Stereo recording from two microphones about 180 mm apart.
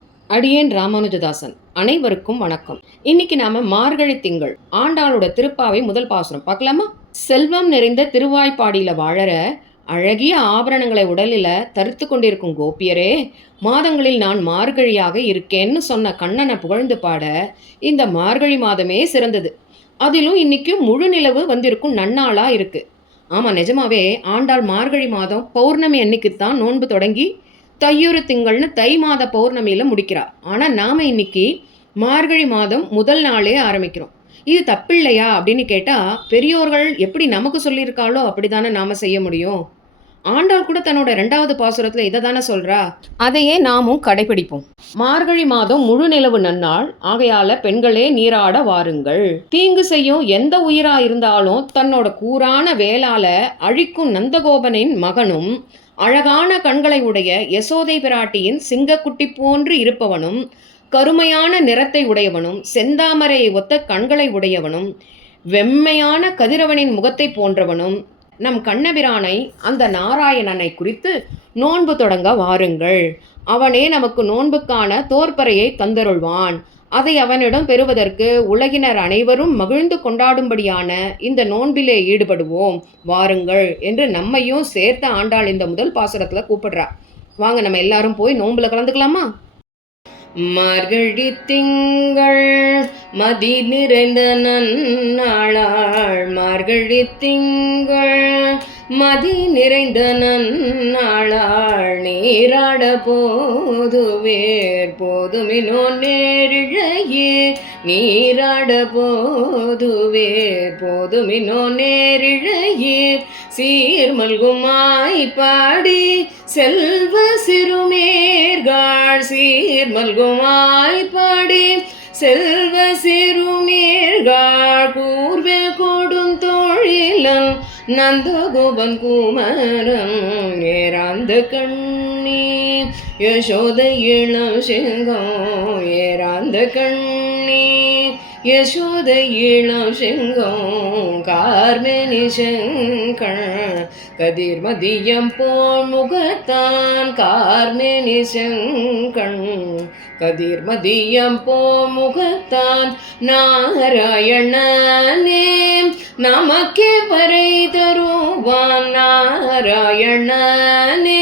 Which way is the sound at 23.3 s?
40° left (ahead or behind).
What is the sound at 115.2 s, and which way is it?
Female singing, 55° left (ahead or behind).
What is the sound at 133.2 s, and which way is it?
Speech, 55° left (ahead or behind).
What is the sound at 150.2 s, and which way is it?
Music, 55° left (ahead or behind).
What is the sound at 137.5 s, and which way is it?
Mantra, 55° left (ahead or behind).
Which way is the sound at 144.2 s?
55° left (ahead or behind).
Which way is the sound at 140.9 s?
50° left (ahead or behind).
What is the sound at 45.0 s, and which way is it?
Speech, 30° left (ahead or behind).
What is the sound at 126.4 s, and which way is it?
Yodeling, 50° left (ahead or behind).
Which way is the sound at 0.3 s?
30° left (ahead or behind).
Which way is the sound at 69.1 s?
45° left (ahead or behind).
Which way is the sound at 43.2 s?
Centre (ahead or behind).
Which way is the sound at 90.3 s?
50° left (ahead or behind).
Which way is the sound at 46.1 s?
30° left (ahead or behind).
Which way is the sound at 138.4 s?
55° left (ahead or behind).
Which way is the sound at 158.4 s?
50° left (ahead or behind).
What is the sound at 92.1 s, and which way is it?
Music, 50° left (ahead or behind).